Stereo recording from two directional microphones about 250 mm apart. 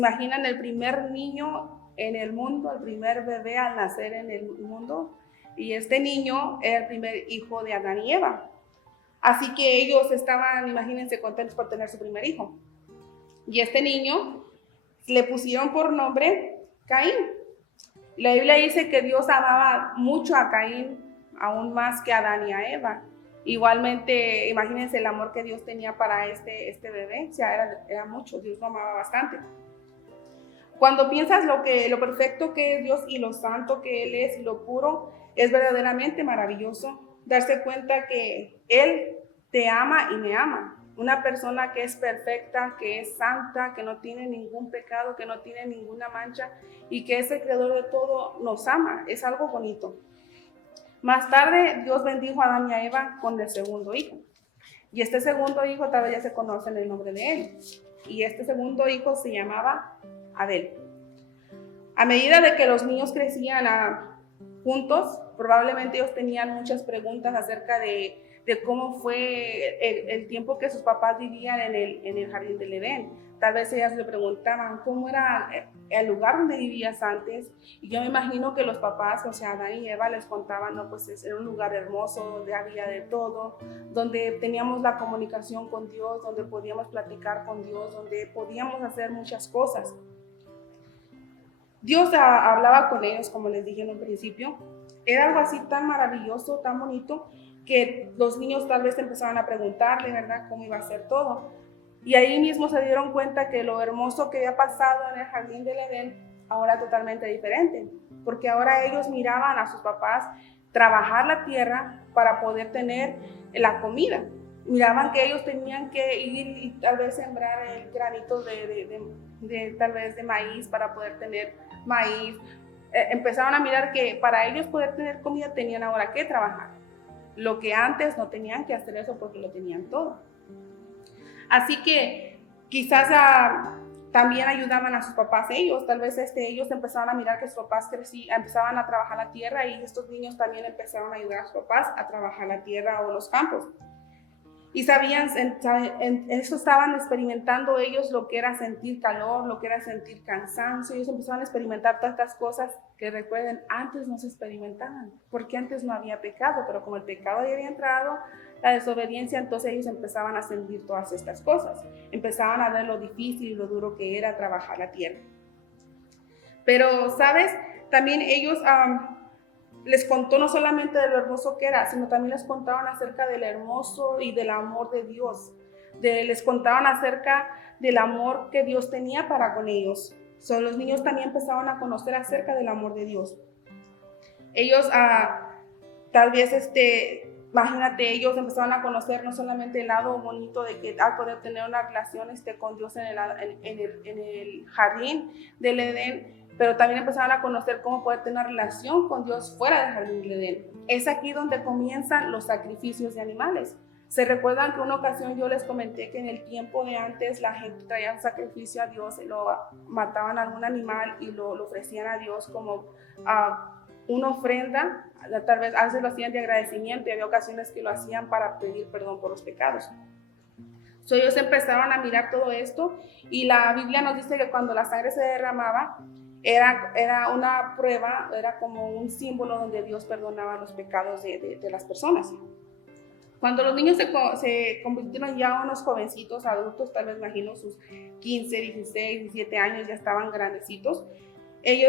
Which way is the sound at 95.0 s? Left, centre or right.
Left.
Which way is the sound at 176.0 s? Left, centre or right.
Centre.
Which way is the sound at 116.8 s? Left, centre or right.
Right.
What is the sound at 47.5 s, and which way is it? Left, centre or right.
A woman's voice, right.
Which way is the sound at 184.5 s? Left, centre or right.
Left.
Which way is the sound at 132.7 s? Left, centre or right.
Left.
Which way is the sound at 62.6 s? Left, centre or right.
Centre.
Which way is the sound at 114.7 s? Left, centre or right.
Centre.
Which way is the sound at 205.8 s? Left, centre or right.
Centre.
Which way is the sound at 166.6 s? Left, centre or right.
Left.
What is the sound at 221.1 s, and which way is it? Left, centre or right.
A woman's voice, left.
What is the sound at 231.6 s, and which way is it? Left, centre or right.
Speech, left.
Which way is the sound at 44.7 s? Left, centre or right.
Centre.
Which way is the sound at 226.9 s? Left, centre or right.
Centre.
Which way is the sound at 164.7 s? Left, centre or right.
Left.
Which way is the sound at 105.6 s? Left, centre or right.
Right.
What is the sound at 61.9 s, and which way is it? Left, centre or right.
A woman's voice, left.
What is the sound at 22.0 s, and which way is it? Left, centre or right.
A woman's voice, centre.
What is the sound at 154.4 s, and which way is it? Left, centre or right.
A woman's voice, centre.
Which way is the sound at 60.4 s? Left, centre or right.
Centre.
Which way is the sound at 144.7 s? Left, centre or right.
Left.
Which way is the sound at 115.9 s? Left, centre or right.
Centre.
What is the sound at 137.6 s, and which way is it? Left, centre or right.
Speech, centre.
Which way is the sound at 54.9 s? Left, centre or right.
Centre.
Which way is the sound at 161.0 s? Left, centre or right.
Left.